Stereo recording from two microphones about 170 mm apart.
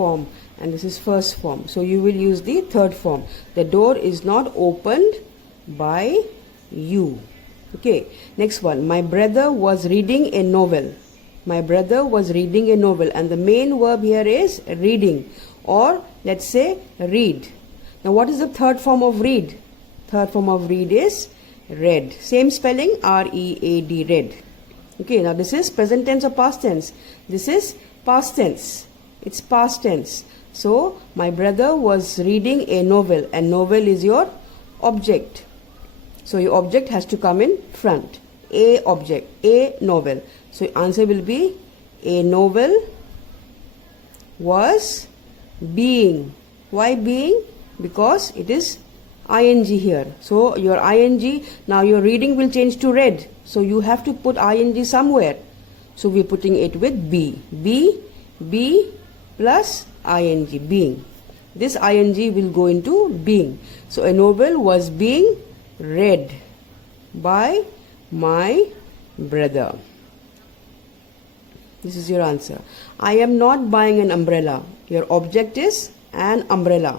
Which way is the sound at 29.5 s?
55° left (ahead or behind).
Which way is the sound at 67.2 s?
55° left (ahead or behind).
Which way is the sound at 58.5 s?
55° left (ahead or behind).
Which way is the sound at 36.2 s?
55° left (ahead or behind).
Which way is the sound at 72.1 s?
55° left (ahead or behind).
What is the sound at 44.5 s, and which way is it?
A woman's voice, 55° left (ahead or behind).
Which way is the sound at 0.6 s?
55° left (ahead or behind).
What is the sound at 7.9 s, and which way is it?
Speech, 55° left (ahead or behind).